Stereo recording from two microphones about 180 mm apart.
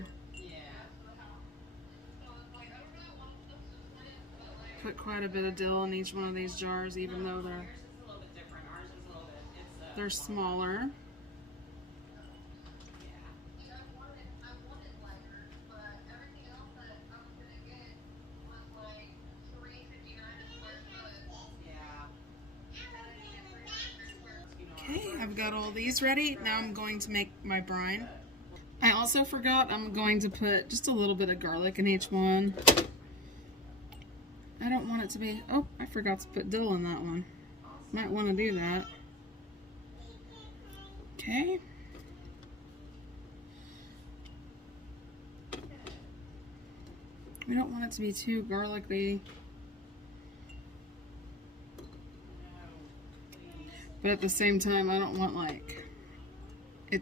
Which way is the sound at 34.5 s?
50° right (ahead or behind).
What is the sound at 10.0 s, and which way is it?
Speech, 50° right (ahead or behind).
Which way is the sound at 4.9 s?
50° right (ahead or behind).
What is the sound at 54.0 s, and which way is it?
Speech, 45° right (ahead or behind).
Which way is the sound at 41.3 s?
45° right (ahead or behind).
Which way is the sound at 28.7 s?
45° right (ahead or behind).